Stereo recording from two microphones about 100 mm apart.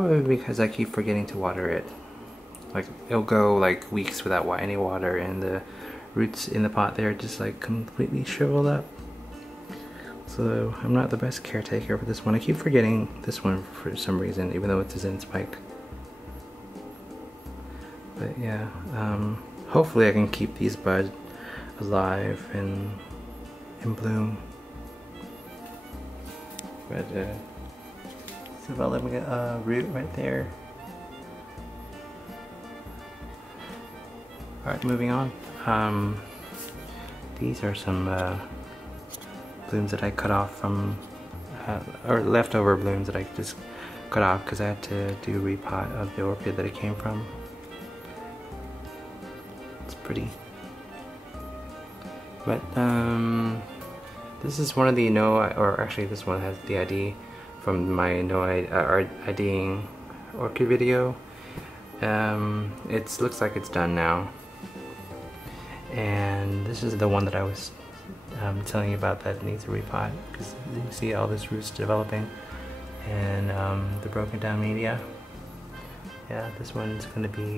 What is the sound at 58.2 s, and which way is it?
Speech, centre (ahead or behind).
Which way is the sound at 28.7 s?
Centre (ahead or behind).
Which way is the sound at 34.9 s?
Centre (ahead or behind).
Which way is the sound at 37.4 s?
Centre (ahead or behind).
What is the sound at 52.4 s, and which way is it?
Speech, centre (ahead or behind).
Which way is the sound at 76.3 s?
Centre (ahead or behind).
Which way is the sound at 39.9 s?
Centre (ahead or behind).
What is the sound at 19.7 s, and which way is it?
Speech, centre (ahead or behind).